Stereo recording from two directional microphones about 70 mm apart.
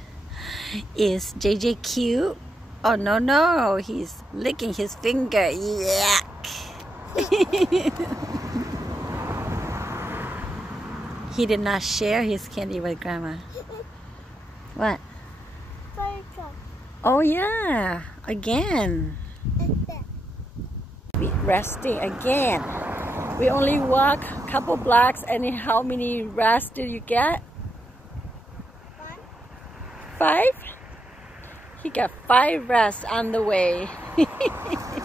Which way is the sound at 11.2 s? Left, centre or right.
Centre.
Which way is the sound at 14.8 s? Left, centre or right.
Centre.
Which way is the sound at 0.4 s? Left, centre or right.
Centre.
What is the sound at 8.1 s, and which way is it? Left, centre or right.
Vehicle, right.